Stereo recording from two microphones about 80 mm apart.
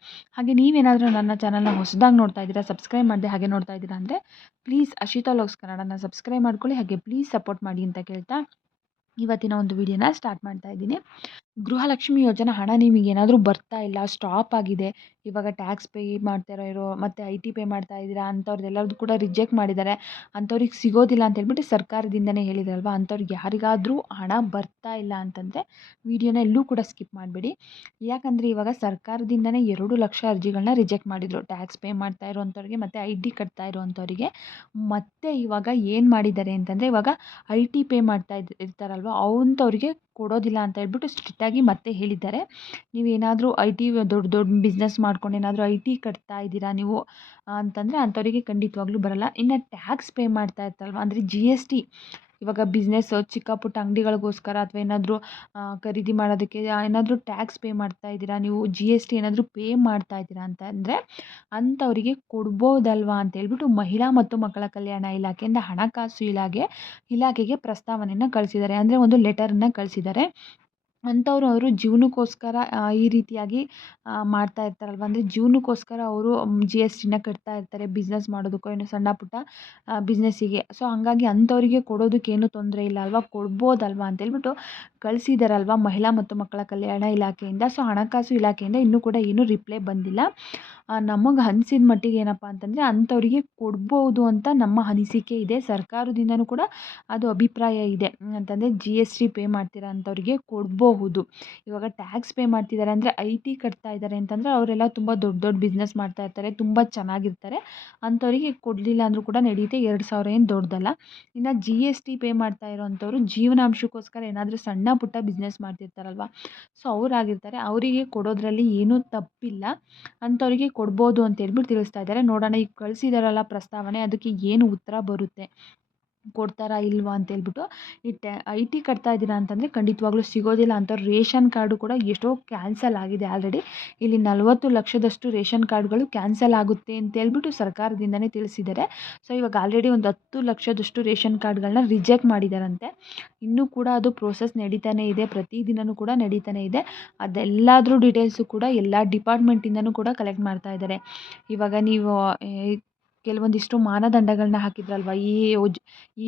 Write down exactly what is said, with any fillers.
ಹಾಗೆ ನೀವೇನಾದರೂ ನನ್ನ ಚಾನಲ್ನ ಹೊಸದಾಗಿ ನೋಡ್ತಾ ಇದ್ದೀರಾ, ಸಬ್ಸ್ಕ್ರೈಬ್ ಮಾಡದೆ ಹಾಗೆ ನೋಡ್ತಾ ಇದ್ದೀರಾ ಅಂದರೆ ಪ್ಲೀಸ್ ಅಶಿತಾ ವ್ಲಾಗ್ಸ್ ಕನ್ನಡನ ಸಬ್ಸ್ಕ್ರೈಬ್ ಮಾಡ್ಕೊಳ್ಳಿ, ಹಾಗೆ ಪ್ಲೀಸ್ ಸಪೋರ್ಟ್ ಮಾಡಿ ಅಂತ ಕೇಳ್ತಾ ಇವತ್ತಿನ ಒಂದು ವಿಡಿಯೋನ ಸ್ಟಾರ್ಟ್ ಮಾಡ್ತಾ ಇದ್ದೀನಿ. ಗೃಹಲಕ್ಷ್ಮಿ ಯೋಜನೆ ಹಣ ನಿಮಗೆ ಏನಾದರೂ ಬರ್ತಾ ಇಲ್ಲ, ಸ್ಟಾಪ್ ಆಗಿದೆ, ಇವಾಗ ಟ್ಯಾಕ್ಸ್ ಪೇ ಮಾಡ್ತಾ ಇರೋ ಮತ್ತು ಐ ಟಿ ಪೇ ಮಾಡ್ತಾ ಇದ್ದೀರಾ ಅಂಥವ್ರದ್ದೆಲ್ಲರದ್ದು ಕೂಡ ರಿಜೆಕ್ಟ್ ಮಾಡಿದ್ದಾರೆ, ಅಂಥವ್ರಿಗೆ ಸಿಗೋದಿಲ್ಲ ಅಂತ ಹೇಳ್ಬಿಟ್ಟು ಸರ್ಕಾರದಿಂದನೇ ಹೇಳಿದ್ರಲ್ವ, ಅಂಥವ್ರಿಗೆ ಯಾರಿಗಾದರೂ ಹಣ ಬರ್ತಾ ಇಲ್ಲ ಅಂತಂದರೆ ವಿಡಿಯೋನ ಎಲ್ಲೂ ಕೂಡ ಸ್ಕಿಪ್ ಮಾಡಬೇಡಿ. ಯಾಕಂದರೆ ಇವಾಗ ಸರ್ಕಾರದಿಂದನೇ ಎರಡು ಲಕ್ಷ ಅರ್ಜಿಗಳನ್ನ ರಿಜೆಕ್ಟ್ ಮಾಡಿದರು, ಟ್ಯಾಕ್ಸ್ ಪೇ ಮಾಡ್ತಾ ಇರೋವಂಥವ್ರಿಗೆ ಮತ್ತು ಐ ಡಿ ಕಟ್ತಾ ಇರೋವಂಥವ್ರಿಗೆ. ಮತ್ತು ಇವಾಗ ಏನು ಮಾಡಿದ್ದಾರೆ ಅಂತಂದರೆ ಇವಾಗ ಐ ಟಿ ಪೇ ಮಾಡ್ತಾ ಇದ್ ಇರ್ತಾರಲ್ವ ಅವಂಥವ್ರಿಗೆ ಕೊಡೋದಿಲ್ಲ ಅಂತ ಹೇಳ್ಬಿಟ್ಟು ಸ್ಟ್ರಿಕ್ಟಾಗಿ ಮತ್ತೆ ಹೇಳಿದ್ದಾರೆ. ನೀವೇನಾದರೂ ಐ ಟಿ ದೊಡ್ಡ ದೊಡ್ಡ ಬಿಸ್ನೆಸ್ ಮಾಡ್ಕೊಂಡು ಏನಾದರೂ ಐ ಟಿ ಕಟ್ತಾ ಇದ್ದೀರಾ ನೀವು ಅಂತಂದರೆ ಅಂಥವರಿಗೆ ಖಂಡಿತವಾಗ್ಲೂ ಬರಲ್ಲ. ಇನ್ನು ಟ್ಯಾಕ್ಸ್ ಪೇ ಮಾಡ್ತಾ ಇರ್ತಾರಲ್ವ ಅಂದರೆ ಜಿ ಎಸ್ ಟಿ, ಇವಾಗ ಬಿಸ್ನೆಸ್ ಚಿಕ್ಕ ಪುಟ್ಟ ಅಂಗಡಿಗಳಿಗೋಸ್ಕರ ಅಥವಾ ಏನಾದರೂ ಖರೀದಿ ಮಾಡೋದಕ್ಕೆ ಏನಾದರೂ ಟ್ಯಾಕ್ಸ್ ಪೇ ಮಾಡ್ತಾ ಇದ್ದೀರಾ, ನೀವು ಜಿ ಎಸ್ ಟಿ ಏನಾದರೂ ಪೇ ಮಾಡ್ತಾ ಇದ್ದೀರಾ ಅಂತಂದರೆ ಅಂಥವರಿಗೆ ಕೊಡ್ಬೋದಲ್ವಾ ಅಂತ ಹೇಳ್ಬಿಟ್ಟು ಮಹಿಳಾ ಮತ್ತು ಮಕ್ಕಳ ಕಲ್ಯಾಣ ಇಲಾಖೆಯಿಂದ ಹಣಕಾಸು ಇಲಾಖೆ ಇಲಾಖೆಗೆ ಪ್ರಸ್ತಾವನೆಯನ್ನು ಕಳಿಸಿದ್ದಾರೆ, ಅಂದರೆ ಒಂದು ಲೆಟರನ್ನು ಕಳಿಸಿದ್ದಾರೆ. ಅಂಥವ್ರು ಅವರು ಜೀವನಕ್ಕೋಸ್ಕರ ಈ ರೀತಿಯಾಗಿ ಮಾಡ್ತಾ ಇರ್ತಾರಲ್ವ, ಅಂದರೆ ಜೀವನಕ್ಕೋಸ್ಕರ ಅವರು ಜಿ ಎಸ್ ಟಿನ ಕಟ್ತಾ ಇರ್ತಾರೆ ಬಿಸ್ನೆಸ್ ಮಾಡೋದಕ್ಕೋ ಏನೋ ಸಣ್ಣ ಪುಟ್ಟ ಬಿಸ್ನೆಸ್ಸಿಗೆ. ಸೊ ಹಾಗಾಗಿ ಅಂಥವರಿಗೆ ಕೊಡೋದಕ್ಕೇನು ತೊಂದರೆ ಇಲ್ಲ ಅಲ್ವಾ, ಕೊಡ್ಬೋದಲ್ವಾ ಅಂತೇಳ್ಬಿಟ್ಟು ಕಳಿಸಿದಾರಲ್ವ ಮಹಿಳಾ ಮತ್ತು ಮಕ್ಕಳ ಕಲ್ಯಾಣ ಇಲಾಖೆಯಿಂದ. ಸೊ ಹಣಕಾಸು ಇಲಾಖೆಯಿಂದ ಇನ್ನೂ ಕೂಡ ಏನೂ ರಿಪ್ಲೈ ಬಂದಿಲ್ಲ. ನಮಗೆ ಅನಿಸಿದ ಮಟ್ಟಿಗೆ ಏನಪ್ಪ ಅಂತಂದರೆ ಅಂಥವರಿಗೆ ಕೊಡ್ಬೋದು ಅಂತ ನಮ್ಮ ಅನಿಸಿಕೆ ಇದೆ, ಸರ್ಕಾರದಿಂದನೂ ಕೂಡ ಅದು ಅಭಿಪ್ರಾಯ ಇದೆ ಅಂತಂದರೆ ಜಿ ಎಸ್ ಟಿ ಪೇ ಮಾಡ್ತೀರಾ ಅಂಥವ್ರಿಗೆ ಕೊಡಬಹುದು. ಇವಾಗ ಟ್ಯಾಕ್ಸ್ ಪೇ ಮಾಡ್ತಿದ್ದಾರೆ ಅಂದರೆ ಐ ಟಿ ಕಟ್ತಾ ಇದ್ದಾರೆ ಅಂತಂದರೆ ಅವರೆಲ್ಲ ತುಂಬ ದೊಡ್ಡ ದೊಡ್ಡ ಬಿಸ್ನೆಸ್ ಮಾಡ್ತಾ ಇರ್ತಾರೆ, ತುಂಬ ಚೆನ್ನಾಗಿರ್ತಾರೆ, ಅಂಥವರಿಗೆ ಕೊಡಲಿಲ್ಲ ಅಂದರೂ ಕೂಡ ನಡೆಯುತ್ತೆ, ಎರಡು ಸಾವಿರ ಏನು ದೊಡ್ಡದಲ್ಲ. ಇನ್ನು ಜಿ ಎಸ್ ಟಿ ಪೇ ಮಾಡ್ತಾ ಇರೋವಂಥವ್ರು ಜೀವನಾಂಶಕ್ಕೋಸ್ಕರ ಏನಾದರೂ ಸಣ್ಣ ಪುಟ್ಟ ಬಿಸ್ನೆಸ್ ಮಾಡ್ತಿರ್ತಾರಲ್ವ, ಸೊ ಅವರಾಗಿರ್ತಾರೆ, ಅವರಿಗೆ ಕೊಡೋದ್ರಲ್ಲಿ ಏನೂ ತಪ್ಪಿಲ್ಲ, ಅಂಥವರಿಗೆ ಕೊಡ್ಬೋದು ಅಂತ ಹೇಳ್ಬಿಟ್ಟು ತಿಳಿಸ್ತಾ ಇದ್ದಾರೆ. ನೋಡೋಣ ಈಗ ಕಳಿಸಿದಾರಲ್ಲ ಪ್ರಸ್ತಾವನೆ, ಅದಕ್ಕೆ ಏನು ಉತ್ತರ ಬರುತ್ತೆ, ಕೊಡ್ತಾರಾ ಇಲ್ವಾ ಅಂತೇಳ್ಬಿಟ್ಟು. ಈ ಟ್ಯಾ ಐ ಟಿ ಕಟ್ತಾ ಇದ್ದೀರಾ ಅಂತಂದರೆ ಖಂಡಿತವಾಗ್ಲೂ ಸಿಗೋದಿಲ್ಲ. ಅಂಥವ್ರು ರೇಷನ್ ಕಾರ್ಡು ಕೂಡ ಎಷ್ಟೋ ಕ್ಯಾನ್ಸಲ್ ಆಗಿದೆ ಆಲ್ರೆಡಿ, ಇಲ್ಲಿ ನಲವತ್ತು ಲಕ್ಷದಷ್ಟು ರೇಷನ್ ಕಾರ್ಡ್ಗಳು ಕ್ಯಾನ್ಸಲ್ ಆಗುತ್ತೆ ಅಂತೇಳ್ಬಿಟ್ಟು ಸರ್ಕಾರದಿಂದನೇ ತಿಳಿಸಿದ್ದಾರೆ. ಸೊ ಇವಾಗ ಆಲ್ರೆಡಿ ಒಂದು ಹತ್ತು ಲಕ್ಷದಷ್ಟು ರೇಷನ್ ಕಾರ್ಡ್ಗಳನ್ನ ರಿಜೆಕ್ಟ್ ಮಾಡಿದಾರಂತೆ, ಇನ್ನೂ ಕೂಡ ಅದು ಪ್ರೋಸೆಸ್ ನಡೀತಾನೇ ಇದೆ, ಪ್ರತಿದಿನವೂ ಕೂಡ ನಡೀತಾನೇ ಇದೆ. ಅದೆಲ್ಲದ್ರ ಡೀಟೇಲ್ಸು ಕೂಡ ಎಲ್ಲ ಡಿಪಾರ್ಟ್ಮೆಂಟಿಂದನೂ ಕೂಡ ಕಲೆಕ್ಟ್ ಮಾಡ್ತಾ ಇದ್ದಾರೆ. ಇವಾಗ ನೀವು ಕೆಲವೊಂದಿಷ್ಟು ಮಾನದಂಡಗಳನ್ನ ಹಾಕಿದ್ರಲ್ವ ಈ ಯೋಜ್ ಈ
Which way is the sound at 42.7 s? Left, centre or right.
Left.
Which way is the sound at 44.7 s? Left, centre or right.
Left.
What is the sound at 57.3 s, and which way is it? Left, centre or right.
A woman's voice, left.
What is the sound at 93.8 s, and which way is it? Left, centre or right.
A woman's voice, left.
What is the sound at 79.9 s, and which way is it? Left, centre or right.
Speech, left.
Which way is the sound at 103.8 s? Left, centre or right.
Left.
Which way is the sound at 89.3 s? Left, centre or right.
Left.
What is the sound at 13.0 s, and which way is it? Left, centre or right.
Speech, left.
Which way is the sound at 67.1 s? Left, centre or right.
Left.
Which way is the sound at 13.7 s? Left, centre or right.
Left.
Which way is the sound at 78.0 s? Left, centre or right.
Left.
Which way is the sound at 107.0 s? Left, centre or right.
Left.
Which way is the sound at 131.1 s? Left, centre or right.
Left.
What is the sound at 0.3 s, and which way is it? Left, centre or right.
Speech, left.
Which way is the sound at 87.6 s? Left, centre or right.
Left.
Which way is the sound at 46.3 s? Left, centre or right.
Left.